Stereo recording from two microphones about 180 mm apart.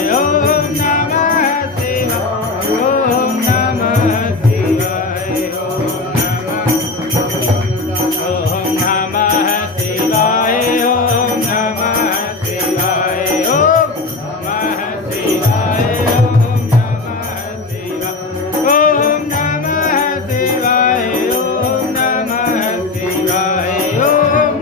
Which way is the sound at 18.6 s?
50° left (ahead or behind).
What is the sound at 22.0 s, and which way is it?
Music, 45° left (ahead or behind).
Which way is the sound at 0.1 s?
50° left (ahead or behind).